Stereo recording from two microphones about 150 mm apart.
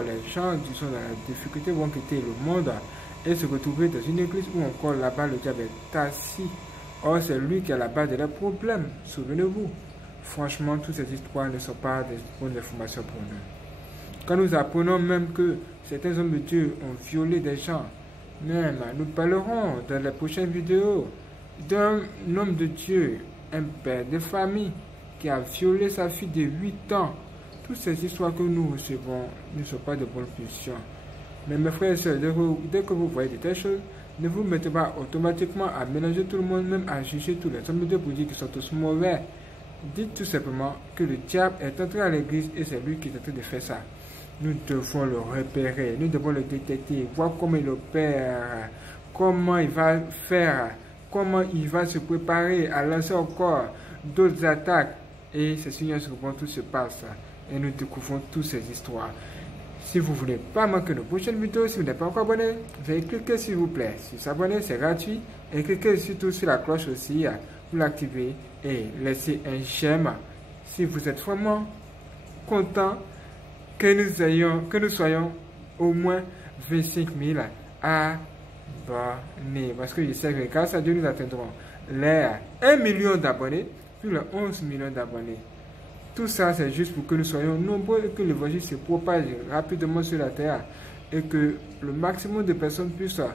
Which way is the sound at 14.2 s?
10° right (ahead or behind).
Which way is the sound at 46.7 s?
10° right (ahead or behind).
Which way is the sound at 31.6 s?
10° right (ahead or behind).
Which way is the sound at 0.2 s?
10° right (ahead or behind).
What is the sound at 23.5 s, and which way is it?
A man's voice, 10° right (ahead or behind).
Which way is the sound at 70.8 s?
10° right (ahead or behind).